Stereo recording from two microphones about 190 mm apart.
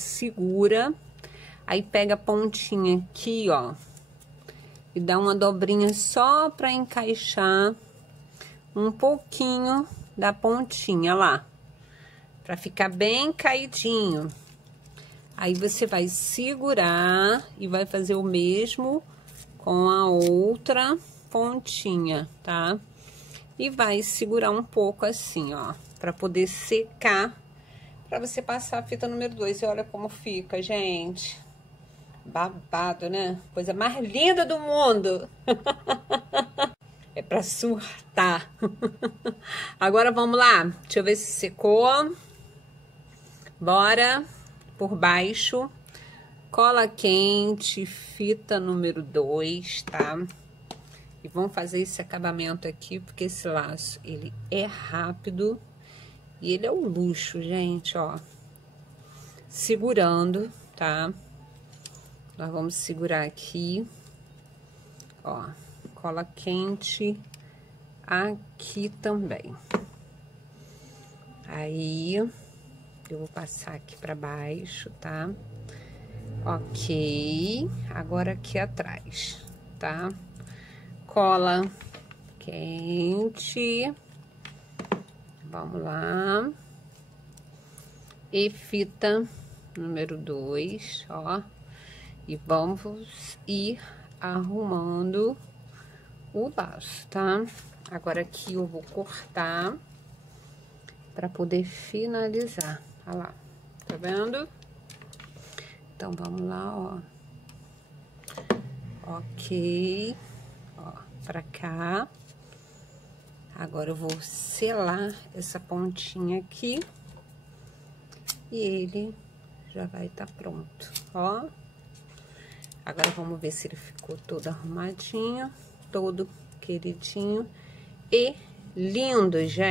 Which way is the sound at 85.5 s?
10° right (ahead or behind).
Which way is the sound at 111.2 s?
5° right (ahead or behind).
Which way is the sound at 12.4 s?
5° right (ahead or behind).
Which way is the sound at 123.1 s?
10° right (ahead or behind).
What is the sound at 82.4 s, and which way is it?
A woman's voice, 10° right (ahead or behind).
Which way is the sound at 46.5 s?
25° right (ahead or behind).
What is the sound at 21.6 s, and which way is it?
A woman's voice, 30° right (ahead or behind).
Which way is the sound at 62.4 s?
25° right (ahead or behind).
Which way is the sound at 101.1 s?
15° right (ahead or behind).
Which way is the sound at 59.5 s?
30° right (ahead or behind).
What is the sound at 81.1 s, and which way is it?
Speech, 10° left (ahead or behind).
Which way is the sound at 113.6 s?
25° right (ahead or behind).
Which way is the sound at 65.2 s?
25° right (ahead or behind).